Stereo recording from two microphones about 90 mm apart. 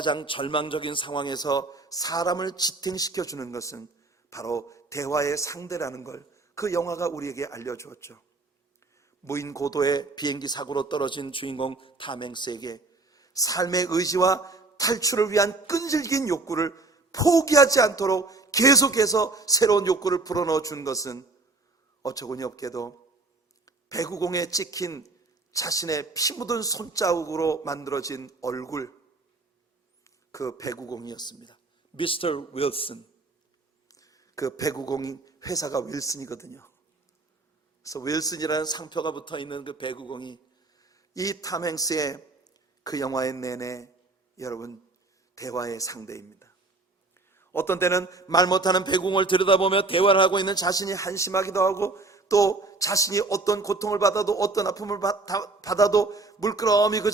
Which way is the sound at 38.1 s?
45° left (ahead or behind).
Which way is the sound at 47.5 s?
25° left (ahead or behind).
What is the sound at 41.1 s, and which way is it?
A man's voice, 40° left (ahead or behind).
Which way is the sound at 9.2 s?
35° left (ahead or behind).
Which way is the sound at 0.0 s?
65° left (ahead or behind).